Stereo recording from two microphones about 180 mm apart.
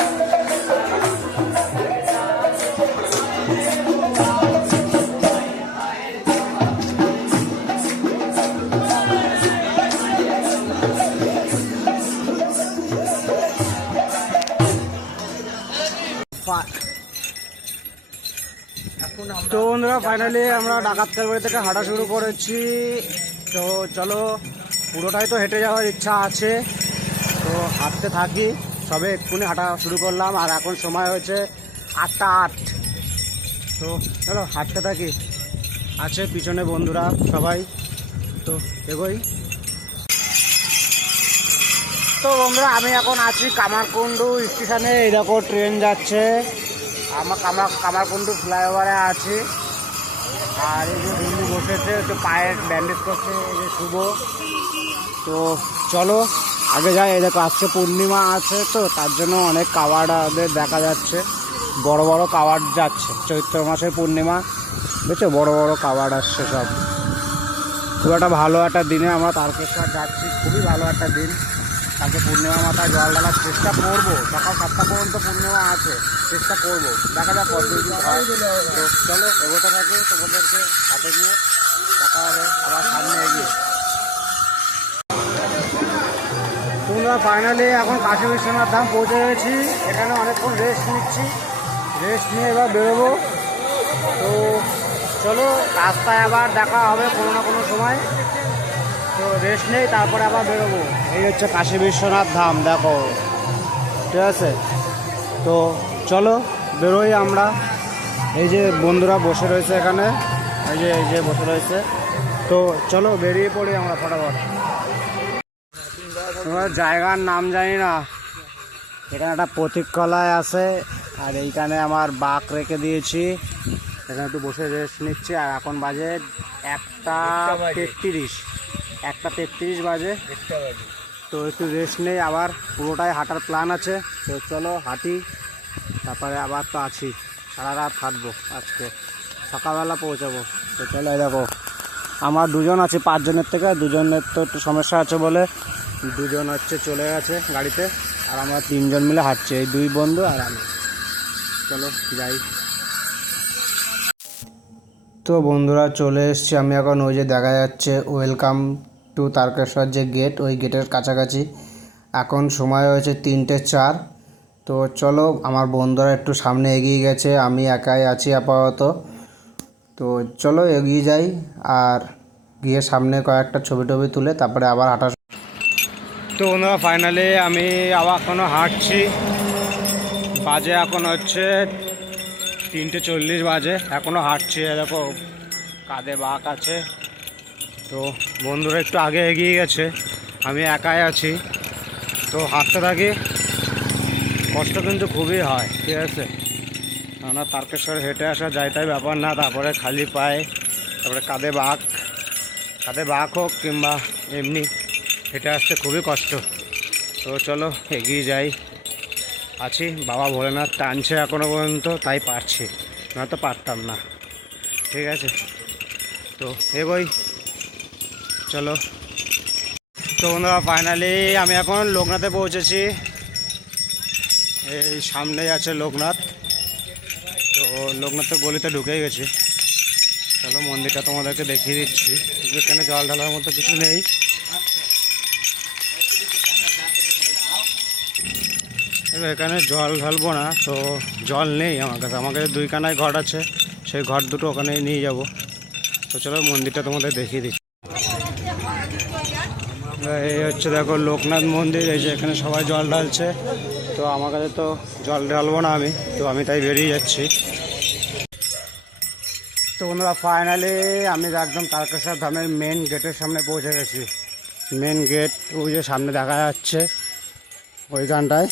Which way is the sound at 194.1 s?
45° left (ahead or behind).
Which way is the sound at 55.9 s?
5° left (ahead or behind).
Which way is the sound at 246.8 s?
10° left (ahead or behind).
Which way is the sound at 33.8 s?
15° right (ahead or behind).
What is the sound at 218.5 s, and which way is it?
Wind chime, 5° left (ahead or behind).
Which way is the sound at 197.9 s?
5° right (ahead or behind).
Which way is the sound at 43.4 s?
10° right (ahead or behind).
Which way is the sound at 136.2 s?
Centre (ahead or behind).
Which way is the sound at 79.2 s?
65° right (ahead or behind).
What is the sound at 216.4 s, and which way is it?
Wind chime, centre (ahead or behind).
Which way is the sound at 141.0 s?
25° right (ahead or behind).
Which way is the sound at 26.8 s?
50° left (ahead or behind).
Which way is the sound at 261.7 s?
5° right (ahead or behind).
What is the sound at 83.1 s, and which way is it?
Speech, centre (ahead or behind).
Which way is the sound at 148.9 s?
5° right (ahead or behind).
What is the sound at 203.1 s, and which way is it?
Speech, 10° right (ahead or behind).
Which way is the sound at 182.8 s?
10° right (ahead or behind).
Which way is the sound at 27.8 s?
20° right (ahead or behind).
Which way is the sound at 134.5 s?
20° right (ahead or behind).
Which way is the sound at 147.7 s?
45° right (ahead or behind).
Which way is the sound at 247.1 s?
Centre (ahead or behind).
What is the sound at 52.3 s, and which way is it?
Speech, centre (ahead or behind).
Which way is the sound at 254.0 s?
20° right (ahead or behind).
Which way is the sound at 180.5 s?
5° right (ahead or behind).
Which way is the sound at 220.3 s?
Centre (ahead or behind).